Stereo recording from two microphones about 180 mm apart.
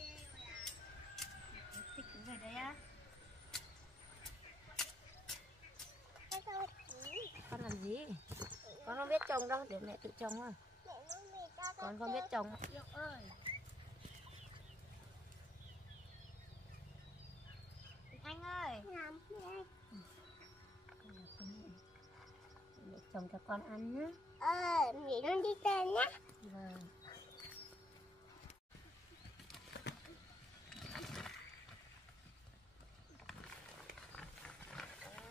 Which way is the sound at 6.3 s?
20° right (ahead or behind).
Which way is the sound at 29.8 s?
70° left (ahead or behind).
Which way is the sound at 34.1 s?
5° left (ahead or behind).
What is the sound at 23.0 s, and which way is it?
A child's voice, centre (ahead or behind).